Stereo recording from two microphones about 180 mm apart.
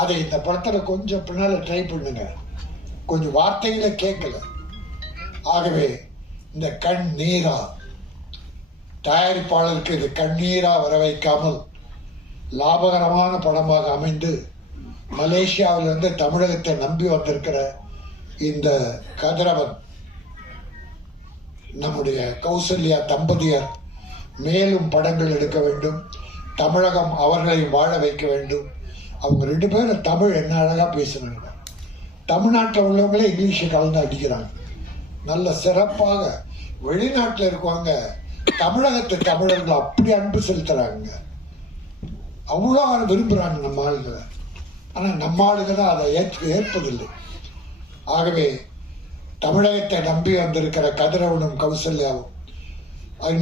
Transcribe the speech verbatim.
அதை இந்த படத்தில் கொஞ்சம் பின்னால் ட்ரை பண்ணுங்க. கொஞ்சம் வார்த்தைகளை கேட்கல. ஆகவே இந்த கண்ணீரா தயாரிப்பாளருக்கு இது கண்ணீரா வர வைக்காமல் லாபகரமான படமாக அமைந்து மலேசியாவிலிருந்து தமிழகத்தை நம்பி வந்திருக்கிற இந்த கதிரவன் நம்முடைய கௌசல்யா தம்பதியர் மேலும் படங்கள் எடுக்க வேண்டும். தமிழகம் அவர்களை வாழ வைக்க வேண்டும். அவங்க ரெண்டு பேரும் தமிழ் என்ன அழகா பேசுறாங்க. தமிழ்நாட்டில் உள்ளவங்களே இங்கிலீஷை கலந்து அடிக்கிறாங்க. நல்ல சிறப்பாக வெளிநாட்டில் இருக்குவாங்க தமிழகத்து தமிழர்கள் அப்படி அன்பு செலுத்துறாங்க. அவ்வளோ விரும்புகிறாங்க நம்ம ஆளுங்களை. ஆனால் நம்ம ஆளுங்க தான் அதை ஏற்று ஏற்பதில்லை. ஆகவே தமிழகத்தை நம்பி வந்திருக்கிற கதிரவனும் கௌசல்யாவும்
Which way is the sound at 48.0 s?
35° left (ahead or behind).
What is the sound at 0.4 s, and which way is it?
Speech, 35° left (ahead or behind).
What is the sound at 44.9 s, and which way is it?
A man's voice, 35° left (ahead or behind).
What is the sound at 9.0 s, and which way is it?
Speech, 35° left (ahead or behind).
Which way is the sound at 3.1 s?
35° left (ahead or behind).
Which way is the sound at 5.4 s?
35° left (ahead or behind).